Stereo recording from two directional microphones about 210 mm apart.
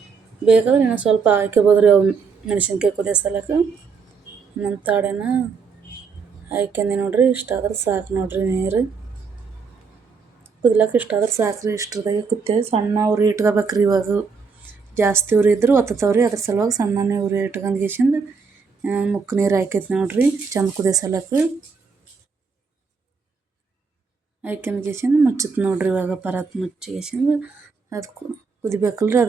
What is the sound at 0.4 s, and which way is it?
Speech, 5° right (ahead or behind).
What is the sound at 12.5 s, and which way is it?
Speech, 25° right (ahead or behind).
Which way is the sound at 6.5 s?
10° right (ahead or behind).